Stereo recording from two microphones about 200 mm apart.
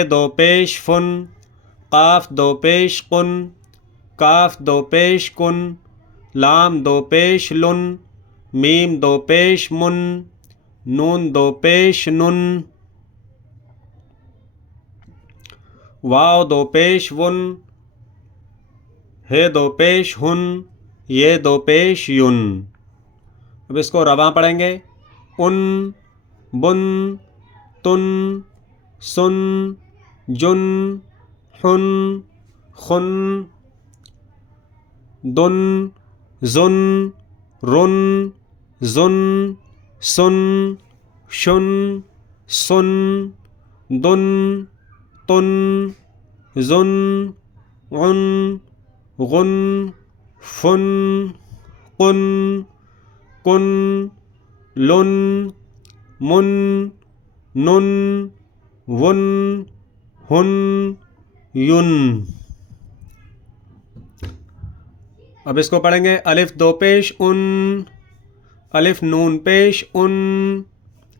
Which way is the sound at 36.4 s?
45° left (ahead or behind).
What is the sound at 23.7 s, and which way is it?
Speech, 35° left (ahead or behind).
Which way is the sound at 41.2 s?
45° left (ahead or behind).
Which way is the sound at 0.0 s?
40° left (ahead or behind).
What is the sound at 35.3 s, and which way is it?
Speech, 30° left (ahead or behind).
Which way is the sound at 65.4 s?
45° left (ahead or behind).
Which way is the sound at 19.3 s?
35° left (ahead or behind).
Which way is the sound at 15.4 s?
40° left (ahead or behind).